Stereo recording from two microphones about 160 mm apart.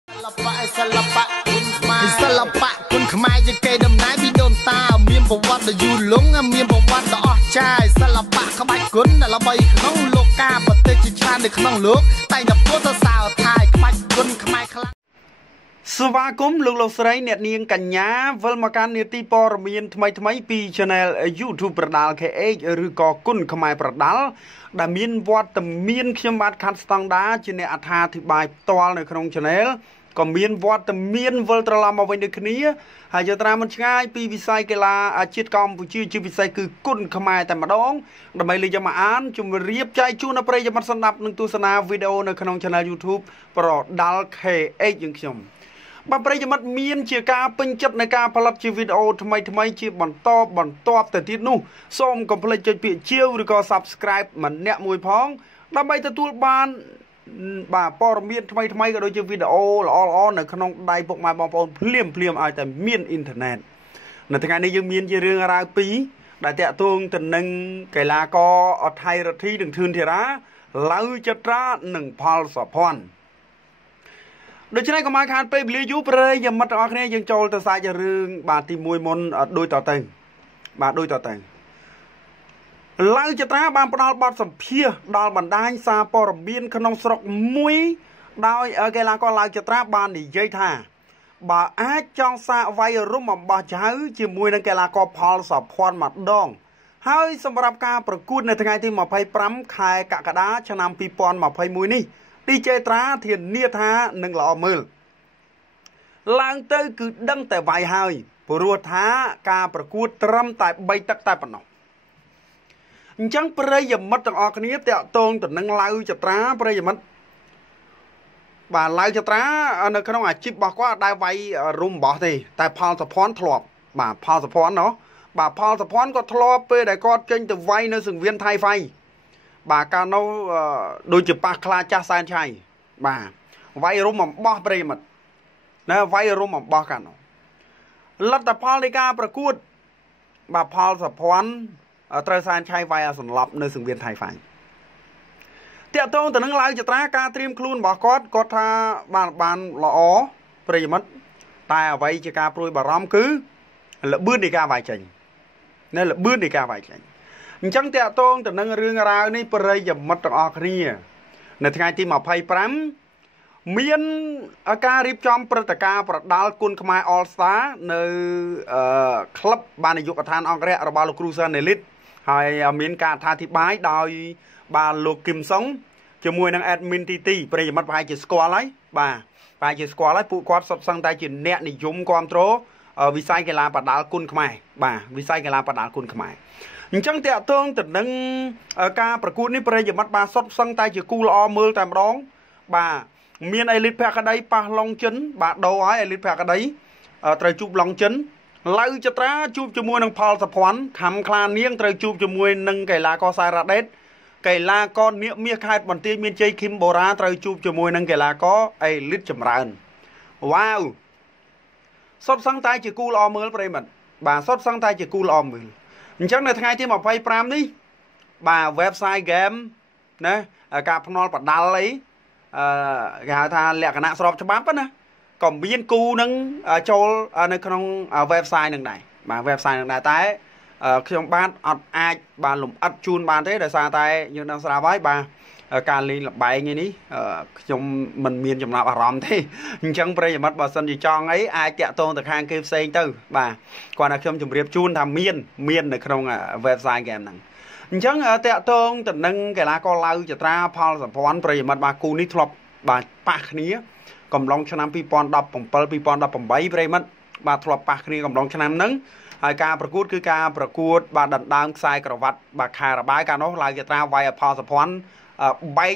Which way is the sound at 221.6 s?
5° right (ahead or behind).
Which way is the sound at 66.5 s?
15° right (ahead or behind).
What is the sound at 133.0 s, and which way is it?
A man's voice, 10° right (ahead or behind).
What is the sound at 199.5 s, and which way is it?
A man's voice, 5° right (ahead or behind).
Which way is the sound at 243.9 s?
Centre (ahead or behind).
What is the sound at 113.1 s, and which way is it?
Speech, 5° left (ahead or behind).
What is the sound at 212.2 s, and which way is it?
A man's voice, 5° left (ahead or behind).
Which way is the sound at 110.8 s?
10° right (ahead or behind).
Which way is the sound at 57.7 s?
15° right (ahead or behind).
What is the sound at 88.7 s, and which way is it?
Speech, 15° right (ahead or behind).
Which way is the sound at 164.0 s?
5° left (ahead or behind).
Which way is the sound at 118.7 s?
Centre (ahead or behind).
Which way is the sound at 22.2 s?
5° right (ahead or behind).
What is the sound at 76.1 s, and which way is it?
Speech, 10° right (ahead or behind).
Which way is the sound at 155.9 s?
10° right (ahead or behind).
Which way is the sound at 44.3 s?
5° right (ahead or behind).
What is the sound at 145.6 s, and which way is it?
A man's voice, 10° right (ahead or behind).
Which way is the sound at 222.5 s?
5° right (ahead or behind).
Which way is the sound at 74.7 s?
10° right (ahead or behind).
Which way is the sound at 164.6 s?
10° right (ahead or behind).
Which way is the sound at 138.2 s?
10° right (ahead or behind).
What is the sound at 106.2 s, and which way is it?
Speech, 15° right (ahead or behind).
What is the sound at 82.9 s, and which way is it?
Speech, 15° right (ahead or behind).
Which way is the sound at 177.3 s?
10° right (ahead or behind).